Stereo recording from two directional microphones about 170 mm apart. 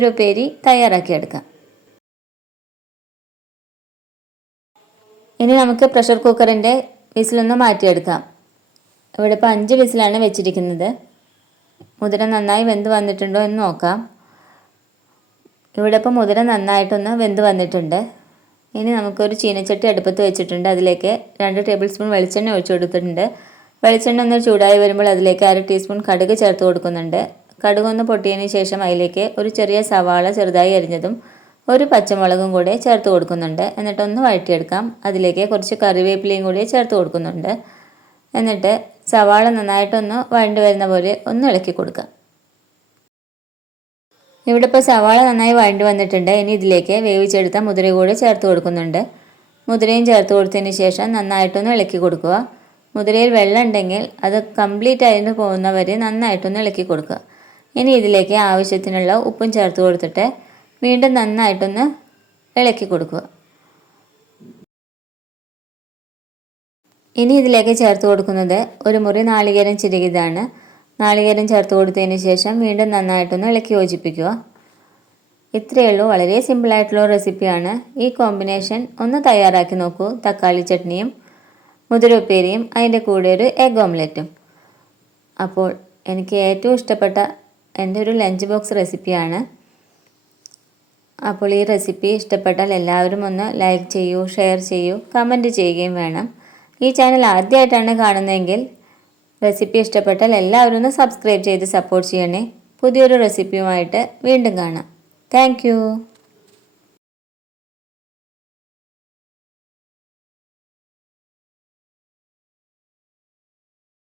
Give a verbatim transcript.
ഉപ്പേരി തയ്യാറാക്കിയെടുക്കാം. ഇനി നമുക്ക് പ്രഷർ കുക്കറിൻ്റെ വിസിലൊന്ന് മാറ്റിയെടുക്കാം. ഇവിടെ ഇപ്പോൾ അഞ്ച് വിസിലാണ് വെച്ചിരിക്കുന്നത്. മുതിര നന്നായി വെന്ത് വന്നിട്ടുണ്ടോ എന്ന് നോക്കാം. ഇവിടെ ഇപ്പോൾ മുതിര നന്നായിട്ടൊന്ന് വെന്ത് വന്നിട്ടുണ്ട്. ഇനി നമുക്കൊരു ചീനച്ചട്ടി അടുപ്പത്ത് വെച്ചിട്ടുണ്ട്. അതിലേക്ക് രണ്ട് ടേബിൾ സ്പൂൺ വെളിച്ചെണ്ണ ഒഴിച്ചു കൊടുത്തിട്ടുണ്ട്. വെളിച്ചെണ്ണ ഒന്ന് ചൂടായി വരുമ്പോൾ അതിലേക്ക് അര ടീസ്പൂൺ കടുക് ചേർത്ത് കൊടുക്കുന്നുണ്ട്. കടുക് ഒന്ന് പൊട്ടിയതിന് ശേഷം അതിലേക്ക് ഒരു ചെറിയ സവാള ചെറുതായി അരിഞ്ഞതും ഒരു പച്ചമുളകും കൂടെ ചേർത്ത് കൊടുക്കുന്നുണ്ട്. എന്നിട്ടൊന്ന് വഴറ്റിയെടുക്കാം. അതിലേക്ക് കുറച്ച് കറിവേപ്പിലയും കൂടി ചേർത്ത് കൊടുക്കുന്നുണ്ട്. എന്നിട്ട് സവാള നന്നായിട്ടൊന്ന് വഴണ്ട് വരുന്ന പോലെ ഒന്ന് ഇളക്കി കൊടുക്കാം. ഇവിടെ ഇപ്പോൾ സവാള നന്നായി വഴണ്ട് വന്നിട്ടുണ്ട്. ഇനി ഇതിലേക്ക് വേവിച്ചെടുത്ത മുതിര കൂടി ചേർത്ത് കൊടുക്കുന്നുണ്ട്. മുതിരയും ചേർത്ത് കൊടുത്തതിന് ശേഷം നന്നായിട്ടൊന്ന് ഇളക്കി കൊടുക്കുക. മുതിരയിൽ വെള്ളം ഉണ്ടെങ്കിൽ അത് കംപ്ലീറ്റ് ആയിട്ട് പോകുന്നവരെ നന്നായിട്ടൊന്ന് ഇളക്കി കൊടുക്കുക. ഇനി ഇതിലേക്ക് ആവശ്യത്തിനുള്ള ഉപ്പും ചേർത്ത് കൊടുത്തിട്ട് വീണ്ടും നന്നായിട്ടൊന്ന് ഇളക്കി കൊടുക്കുക. ഇനി ഇതിലേക്ക് ചേർത്ത് കൊടുക്കുന്നത് ഒരു മുറി നാളികേരം ചിരകിയതാണ്. നാളികേരം ചേർത്ത് കൊടുത്തതിന് ശേഷം വീണ്ടും നന്നായിട്ടൊന്ന് ഇളക്കി യോജിപ്പിക്കുക. ഇത്രയേ ഉള്ളൂ. വളരെ സിമ്പിളായിട്ടുള്ള റെസിപ്പിയാണ്. ഈ കോമ്പിനേഷൻ ഒന്ന് തയ്യാറാക്കി നോക്കൂ. തക്കാളി ചട്നിയും മുതിര ഉപ്പേരിയും അതിൻ്റെ കൂടെ ഒരു എഗ് ഓംലെറ്റും. അപ്പോൾ എനിക്ക് ഏറ്റവും ഇഷ്ടപ്പെട്ട എൻ്റെ ഒരു ലഞ്ച് ബോക്സ് റെസിപ്പിയാണ്. അപ്പോൾ ഈ റെസിപ്പി ഇഷ്ടപ്പെട്ടാൽ എല്ലാവരും ഒന്ന് ലൈക്ക് ചെയ്യൂ, ഷെയർ ചെയ്യൂ, കമൻറ്റ് ചെയ്യുകയും വേണം. ഈ ചാനൽ ആദ്യമായിട്ടാണ് കാണുന്നതെങ്കിൽ റെസിപ്പി ഇഷ്ടപ്പെട്ടാൽ എല്ലാവരും ഒന്ന് സബ്സ്ക്രൈബ് ചെയ്ത് സപ്പോർട്ട് ചെയ്യണേ. പുതിയൊരു റെസിപ്പിയുമായിട്ട് വീണ്ടും കാണാം. Thank you.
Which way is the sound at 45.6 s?
20° right (ahead or behind).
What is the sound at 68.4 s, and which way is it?
A woman's voice, 20° right (ahead or behind).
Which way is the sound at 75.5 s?
20° right (ahead or behind).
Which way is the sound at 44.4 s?
25° right (ahead or behind).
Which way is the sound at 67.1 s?
25° right (ahead or behind).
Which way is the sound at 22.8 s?
15° right (ahead or behind).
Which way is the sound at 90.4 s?
15° right (ahead or behind).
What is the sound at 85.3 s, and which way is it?
A woman's voice, 20° right (ahead or behind).